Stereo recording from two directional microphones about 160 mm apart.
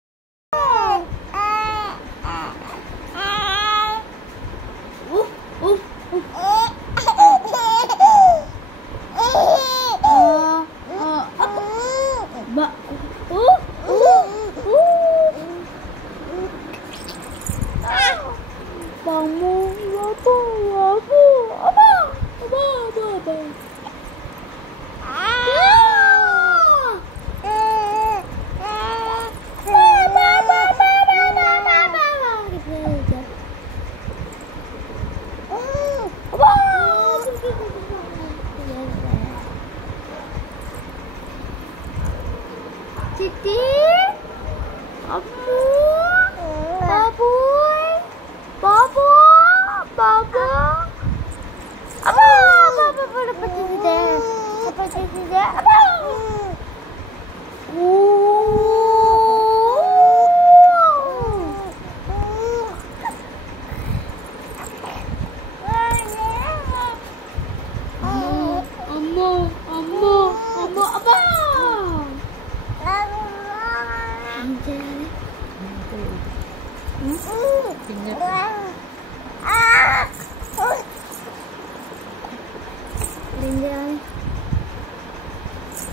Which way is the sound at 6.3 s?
20° left (ahead or behind).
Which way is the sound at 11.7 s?
25° left (ahead or behind).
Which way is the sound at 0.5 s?
15° left (ahead or behind).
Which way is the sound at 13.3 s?
30° left (ahead or behind).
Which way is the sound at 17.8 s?
15° left (ahead or behind).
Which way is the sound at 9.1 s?
20° left (ahead or behind).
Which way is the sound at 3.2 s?
10° left (ahead or behind).